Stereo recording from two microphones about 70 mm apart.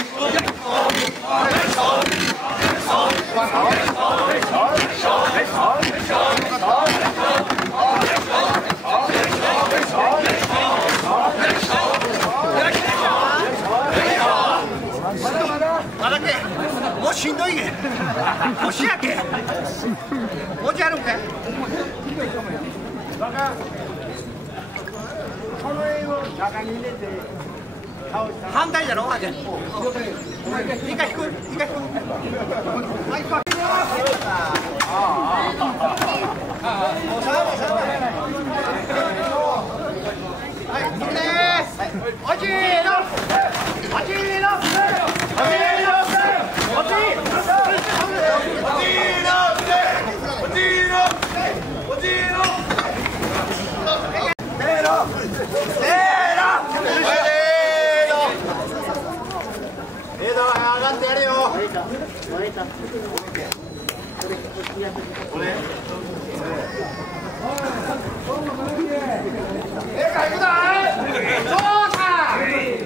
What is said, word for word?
もうしんどいげ。年やけ。持ち歩くか。バカ。この絵を中に入れて。反対じゃろ。一回引く。一回引く。ああ。もうさあもうさあ。はい、これです。おちーの。おちーの。おちーの。これ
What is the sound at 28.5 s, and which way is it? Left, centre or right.
Speech, centre.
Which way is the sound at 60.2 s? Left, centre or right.
Left.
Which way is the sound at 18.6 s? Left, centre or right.
Centre.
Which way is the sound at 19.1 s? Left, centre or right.
Right.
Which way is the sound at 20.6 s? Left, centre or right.
Centre.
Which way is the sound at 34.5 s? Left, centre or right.
Left.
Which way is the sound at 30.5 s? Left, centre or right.
Centre.